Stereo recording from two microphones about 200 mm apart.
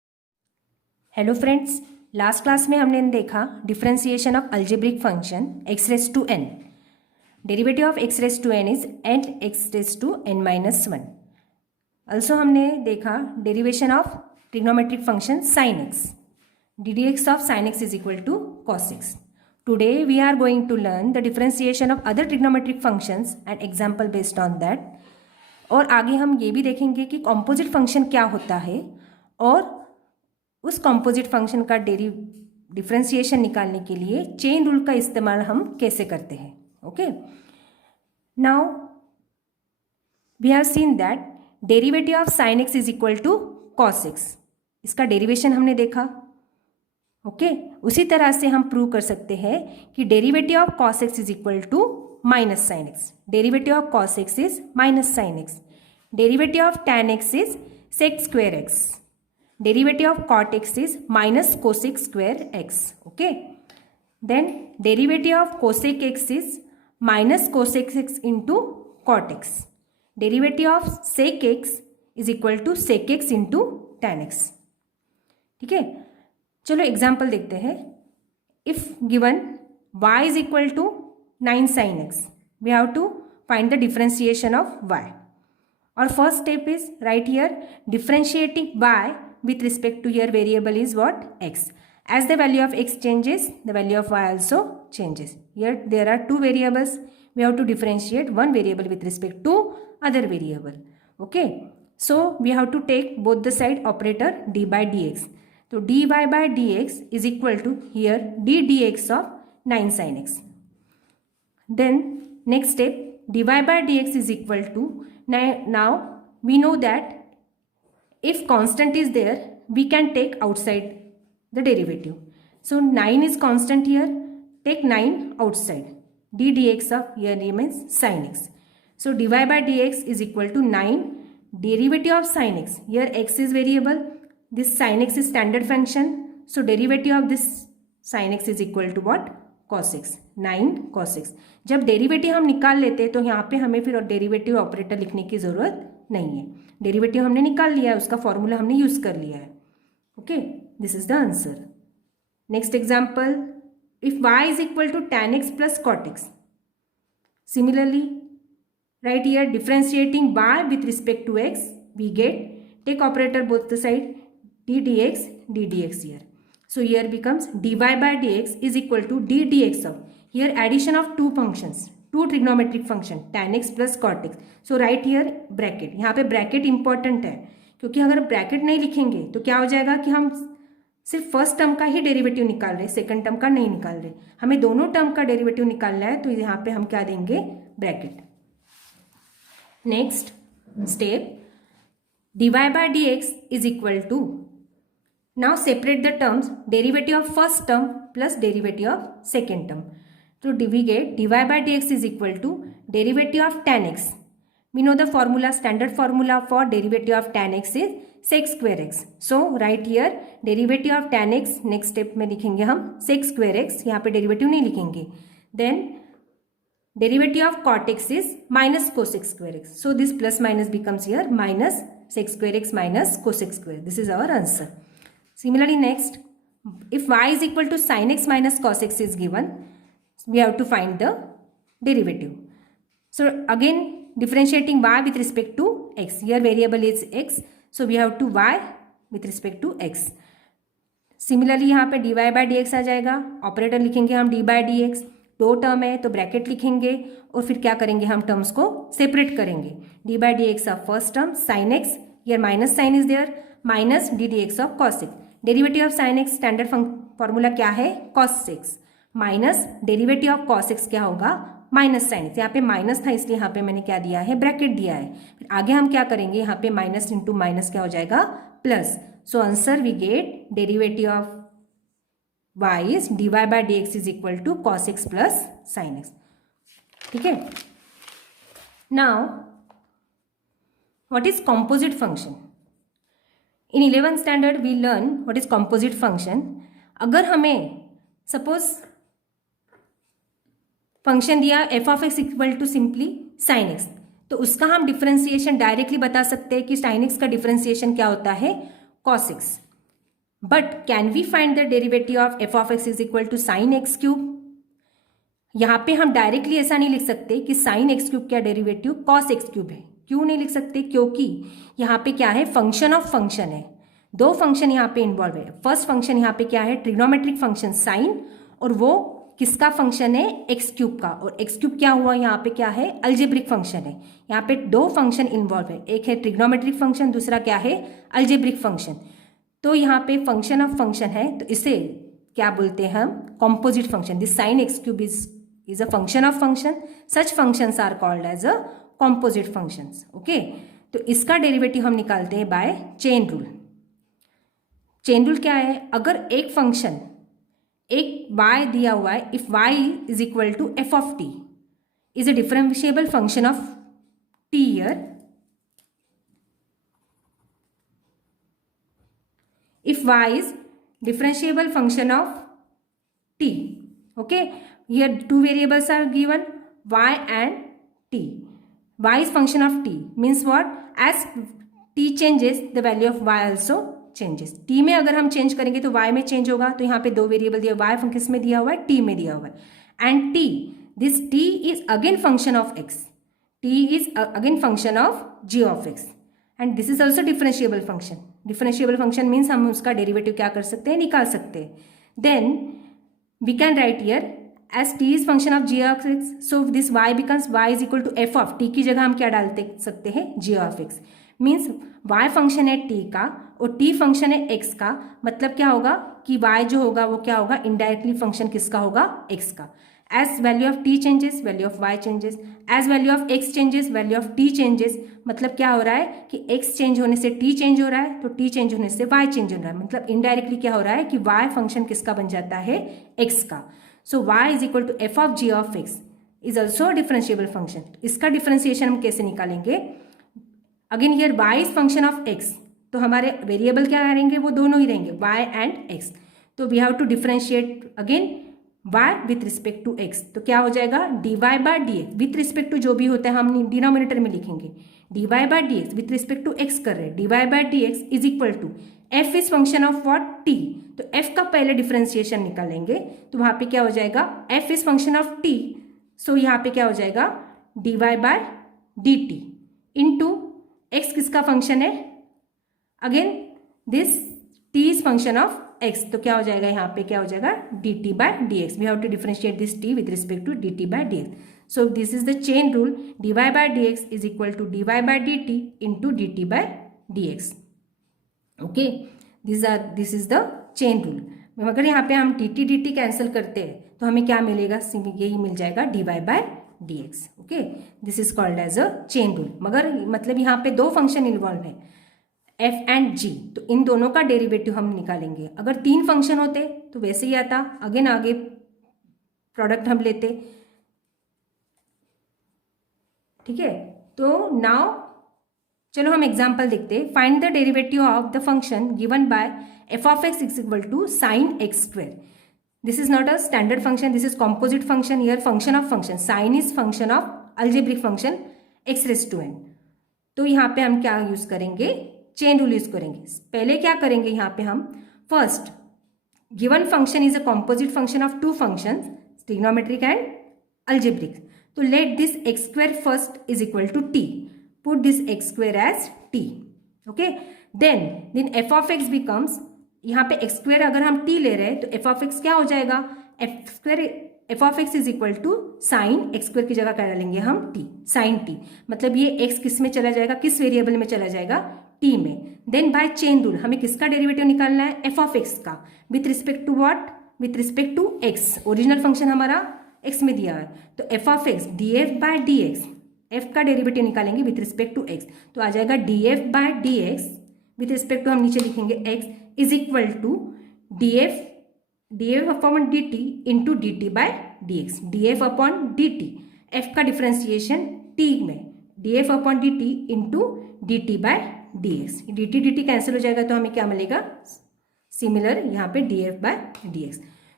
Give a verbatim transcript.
Hello friends, last class में हमने देखा differentiation of algebraic function x raise to N. Derivative of x raise to N is an x raise to N minus one. Also हमने देखा derivation of trigonometric function sine x. D D x of sine x is equal to cos x. Today we are going to learn the differentiation of other trigonometric functions and example based on that. और आगे हम ये भी देखेंगे कि composite function क्या होता है और उस composite function का डिफरेंशिएशन निकालने के लिए चेन रूल का इस्तेमाल हम कैसे करते हैं. Okay, now we have seen that derivative of sine x is equal to cos x. इसका डेरिवेशन हमने देखा. Okay okay? उसी तरह से हम प्रूव कर सकते हैं कि derivative of cos x is equal to minus sine x. Derivative of cos x is minus sine x. Derivative of tan x is sec square x. Derivative of cot x is minus cosec square x. Okay, then derivative of cosec x is minus cosec x into cot x. Derivative of sec x is equal to sec x into tan x. ठीक है, चलो example देखते हैं. If given y is equal to nine sine x, we have to find the differentiation of y. और first step is right here differentiating y with respect to your variable is what? X. As the value of x changes, the value of y also changes. Here there are two variables. We have to differentiate one variable with respect to other variable. Okay, so we have to take both the side operator d by dx. So dy by dx is equal to here d dx of nine sin x. Then next step dy by dx is equal to, now we know that if constant is there we can take outside the derivative. So nine is constant here, take nine outside. d dx of here remains sin x. So dy by dx is equal to nine derivative of sin x. Here x is variable. This sin x is standard function. So derivative of this sin x is equal to what? Cos x. Nine cos x. जब derivative हम निकाल लेते हैं तो यहाँ पे हमें फिर डेरिवेटिव ऑपरेटर लिखने की ज़रूरत नहीं है. डेरिवेटिव हमने निकाल लिया है, उसका फॉर्मूला हमने यूज़ कर लिया है. Okay, this is the answer. Next example, if y is equal to tan x plus cot x. Similarly, right here differentiating y with respect to x, we get, take operator both the side, d dx d dx here. So here becomes dy by dx is equal to d dx of, here addition of two functions, two trigonometric function tan x plus cot x. So right here bracket, यहाँ पे bracket important है क्योंकि अगर bracket नहीं लिखेंगे तो क्या हो जाएगा कि हम सिर्फ फर्स्ट टर्म का ही डेरिवेटिव निकाल रहे, सेकंड टर्म का नहीं निकाल रहे, हमें दोनों टर्म का डेरिवेटिव निकालना है, तो यहाँ पे हम क्या देंगे, bracket. Next step, dy by dx is equal to, now separate the terms, derivative of first term plus derivative of second term. So we get dy by dx is equal to derivative of tan x. We know the formula, standard formula for derivative of tan x is sec square x. So right here derivative of tan x, next step में लिखेंगे हम sec square x, यहाँ पे derivative नहीं लिखेंगे. Then derivative of cot x is minus cosec square x. So this plus minus becomes here minus sec square x minus cosec square. This is our answer. Similarly next, if y is equal to sin x minus cos x is given, we have to find the derivative. So again differentiating y with respect to x. Here variable is x, so we have to y with respect to x. Similarly यहाँ पे dy by dx आ जाएगा, operator लिखेंगे हम d by dx, दो term है तो bracket लिखेंगे और फिर क्या करेंगे, हम टर्म्स को सेपरेट करेंगे. d by dx of first term sin x, here minus sign is there, minus d dx of cos x. Derivative of sin x standard formula क्या है, cos x, minus derivative of cos x क्या होगा, minus sine x. यहाँ पे minus था इसलिए यहाँ पे मैंने क्या दिया है, ब्रैकेट दिया है. फिर आगे हम क्या करेंगे, यहाँ पे माइनस इंटू माइनस क्या हो जाएगा, plus. So answer we get derivative of y is dy by dx is equal to cos x plus sin x. ठीक है. Now what is composite function. In eleventh standard we learn what is composite function. अगर हमें suppose function दिया F of x equal to simply sine x, तो उसका हम differentiation directly बता सकते हैं कि साइन एक्स का डिफरेंशिएशन क्या होता है, cos x. But can we find the derivative of F of x is equal to sine x cube. यहाँ पे हम डायरेक्टली ऐसा नहीं लिख सकते कि साइन एक्स क्यूब का डेरिवेटिव कॉस एक्स क्यूब है। क्यों नहीं लिख सकते? क्योंकि यहाँ पे क्या है, फंक्शन ऑफ फंक्शन है, दो फंक्शन यहाँ पे इन्वॉल्व है। फर्स्ट फंक्शन यहाँ पे क्या है, ट्रिग्नोमेट्रिक फंक्शन साइन, और वो किसका फंक्शन है, एक्स क्यूब का, और एक्स क्यूब क्या हुआ यहाँ पे क्या है, अलजेब्रिक फंक्शन है। यहाँ पे दो फंक्शन इन्वॉल्व है, एक है ट्रिग्नोमेट्रिक फंक्शन, दूसरा क्या है, अलजेब्रिक फंक्शन। तो यहाँ पे फंक्शन ऑफ फंक्शन है, तो इसे क्या बोलते हैं हम, composite function. This sine x cube is is a function of function, such functions are called as a composite functions. Okay, तो इसका डेरिवेटिव हम निकालते हैं bye chain rule. Chain rule क्या है, अगर एक फंक्शन एक y दिया हुआ है, if y is equal to F of T is a differentiable function of t year, if y is differentiable function of t, okay, here two variables are given, y and t. Y is function of t means what, as t changes the value of y also changes. t में अगर हम change करेंगे तो y में change होगा, तो यहाँ पे दो वेरिएबल दिया, y किस में दिया हुआ है, t में दिया हुआ है, and t, this t is again function of x, t is again function of g of x, and this is also differentiable function. differentiable function means हम उसका डेरिवेटिव क्या कर सकते हैं, निकाल सकते हैं. then we can write here as t is function of g of x, so this y becomes y is equal to f of t की जगह हम क्या डाल सकते हैं, g of x, means y function है t का और t फंक्शन है x का, मतलब क्या होगा कि y जो होगा वो क्या होगा, इनडायरेक्टली फंक्शन किसका होगा, x का. as value of t changes value of y changes, as value of x changes value of t changes, मतलब क्या हो रहा है कि x चेंज होने से t चेंज हो रहा है, तो t चेंज होने से y चेंज हो रहा है, मतलब इनडायरेक्टली क्या हो रहा है कि y फंक्शन किसका बन जाता है, x का. सो so, y is equal to F of ji of x is also differentiable function. इसका डिफरेंशिएशन हम कैसे निकालेंगे, again here y is function of x, तो हमारे वेरिएबल क्या रहेंगे, वो दोनों ही रहेंगे y एंड x. तो we have to differentiate again y with respect to x, तो क्या हो जाएगा dy bye D x, with respect to जो भी होता है हम डिनोमिनेटर में लिखेंगे, dy bye D x with respect to x कर रहे हैं, dy bye D x is equal to f is function of what, t, तो f का पहले डिफरेंशिएशन निकालेंगे, तो वहां पे क्या हो जाएगा, f is function of t, सो यहाँ पे क्या हो जाएगा dy bye D T into x किसका फंक्शन है, again this t is function of x, तो क्या हो जाएगा यहाँ पे क्या हो जाएगा dt bye dx. We have to differentiate this t with respect to dt bye dx. So this is the chain rule, dy bye dx is equal to dy bye dt into dt bye dx. Okay, this are this is the chain rule. अगर यहाँ पे हम dt dt cancel करते हैं तो हमें क्या मिलेगा, यही मिल जाएगा dy bye dx. Okay, this is called as a chain rule. मगर मतलब यहाँ पे दो फंक्शन इन्वॉल्व है f एंड g, तो इन दोनों का डेरिवेटिव हम निकालेंगे. अगर तीन फंक्शन होते तो वैसे ही आता, अगेन आगे प्रोडक्ट हम लेते, ठीक है. तो नाउ चलो हम एग्जांपल देखते हैं. Find the derivative of the function given by f of x is equal to sine x square. This is not a standard function, this is composite function. Here function of function, sign is function of algebraic function x raise to n. तो यहाँ पे हम क्या use करेंगे, chain rule use करेंगे. पहले क्या करेंगे यहाँ पे हम, first given function is a composite function of two functions, trigonometric and algebraic. तो let this x square first is equal to T, put this x square as T. Okay, then then F of x becomes, यहाँ पे x square अगर हम T ले रहे हैं तो F of x क्या हो जाएगा, F square F of x is equal to sine x square की जगह क्या डालेंगे हम, टी, साइन टी. मतलब ये एक्स किस में चला जाएगा, किस वेरिएबल में चला जाएगा, टी में. देन बाय चेन रूल हमें किसका डेरिवेटिव निकालना है, एफ ऑफ एक्स का, with respect to what, with respect to x. Original function हमारा एक्स में दिया है, तो F of x D F bye D x, F का डेरिवेटिव निकालेंगे विथ रिस्पेक्ट टू एक्स, तो आ जाएगा D F bye D x with respect to, हम नीचे लिखेंगे x is equal to D F D F upon D T into D T bye D x. D F upon D T, F का differentiation T में, D F upon D T into D T bye D x. D T D T cancel हो जाएगा तो हमें क्या मिलेगा, similar यहाँ पे D F bye D x.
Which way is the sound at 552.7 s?
50° right (ahead or behind).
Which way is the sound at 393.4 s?
50° right (ahead or behind).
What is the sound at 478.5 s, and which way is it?
A woman's voice, 55° right (ahead or behind).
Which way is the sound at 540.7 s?
50° right (ahead or behind).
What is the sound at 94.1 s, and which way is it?
A woman's voice, 50° right (ahead or behind).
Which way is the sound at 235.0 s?
50° right (ahead or behind).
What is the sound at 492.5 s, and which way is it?
A woman's voice, 50° right (ahead or behind).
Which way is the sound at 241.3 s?
50° right (ahead or behind).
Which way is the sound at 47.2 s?
55° right (ahead or behind).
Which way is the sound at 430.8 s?
50° right (ahead or behind).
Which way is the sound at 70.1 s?
55° right (ahead or behind).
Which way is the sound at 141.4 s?
55° right (ahead or behind).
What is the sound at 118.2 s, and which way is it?
A woman's voice, 55° right (ahead or behind).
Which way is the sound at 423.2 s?
50° right (ahead or behind).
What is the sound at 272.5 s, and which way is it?
A woman's voice, 50° right (ahead or behind).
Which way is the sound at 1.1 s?
55° right (ahead or behind).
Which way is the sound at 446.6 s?
50° right (ahead or behind).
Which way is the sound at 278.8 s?
55° right (ahead or behind).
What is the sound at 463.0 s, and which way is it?
A woman's voice, 50° right (ahead or behind).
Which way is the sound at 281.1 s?
55° right (ahead or behind).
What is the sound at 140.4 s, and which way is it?
A woman's voice, 50° right (ahead or behind).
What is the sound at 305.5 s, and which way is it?
A woman's voice, 50° right (ahead or behind).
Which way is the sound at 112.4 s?
55° right (ahead or behind).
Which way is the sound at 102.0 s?
50° right (ahead or behind).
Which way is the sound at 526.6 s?
50° right (ahead or behind).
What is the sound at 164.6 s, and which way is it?
A woman's voice, 55° right (ahead or behind).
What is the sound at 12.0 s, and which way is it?
A woman's voice, 50° right (ahead or behind).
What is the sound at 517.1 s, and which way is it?
A woman's voice, 50° right (ahead or behind).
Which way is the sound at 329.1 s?
50° right (ahead or behind).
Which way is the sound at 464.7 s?
50° right (ahead or behind).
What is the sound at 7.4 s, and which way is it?
A woman's voice, 55° right (ahead or behind).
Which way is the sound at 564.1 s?
50° right (ahead or behind).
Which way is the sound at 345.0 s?
50° right (ahead or behind).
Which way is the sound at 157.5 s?
55° right (ahead or behind).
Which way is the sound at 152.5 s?
50° right (ahead or behind).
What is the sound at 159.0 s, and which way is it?
A woman's voice, 50° right (ahead or behind).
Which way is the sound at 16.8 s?
55° right (ahead or behind).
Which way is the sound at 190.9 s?
55° right (ahead or behind).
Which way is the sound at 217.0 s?
50° right (ahead or behind).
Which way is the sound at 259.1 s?
50° right (ahead or behind).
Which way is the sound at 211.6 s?
45° right (ahead or behind).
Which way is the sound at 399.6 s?
50° right (ahead or behind).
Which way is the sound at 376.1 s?
50° right (ahead or behind).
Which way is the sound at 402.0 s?
50° right (ahead or behind).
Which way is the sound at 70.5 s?
55° right (ahead or behind).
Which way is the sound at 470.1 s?
50° right (ahead or behind).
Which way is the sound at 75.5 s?
55° right (ahead or behind).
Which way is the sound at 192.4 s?
55° right (ahead or behind).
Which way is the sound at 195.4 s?
55° right (ahead or behind).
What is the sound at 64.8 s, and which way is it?
A woman's voice, 55° right (ahead or behind).